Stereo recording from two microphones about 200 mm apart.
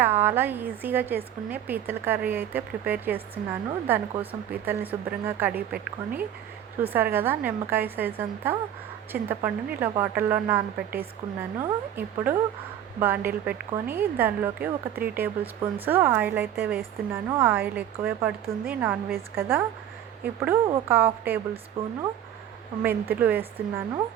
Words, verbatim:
చాలా ఈజీగా చేసుకునే పీతల కర్రీ అయితే ప్రిపేర్ చేస్తున్నాను. దానికోసం పీతల్ని శుభ్రంగా కడిగి పెట్టుకొని చూసారు కదా, నిమ్మకాయ సైజ్ అంతా చింతపండుని ఇలా వాటర్లో నానబెట్టేసుకున్నాను. ఇప్పుడు బాండీలు పెట్టుకొని దానిలోకి ఒక త్రీ టేబుల్ స్పూన్స్ ఆయిల్ అయితే వేస్తున్నాను. ఆయిల్ ఎక్కువే పడుతుంది, నాన్ వెజ్ కదా. ఇప్పుడు ఒక హాఫ్ టేబుల్ స్పూను మెంతులు వేస్తున్నాను.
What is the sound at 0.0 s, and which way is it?
A woman's voice, 10° right (ahead or behind).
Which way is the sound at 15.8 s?
10° right (ahead or behind).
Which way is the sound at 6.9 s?
10° right (ahead or behind).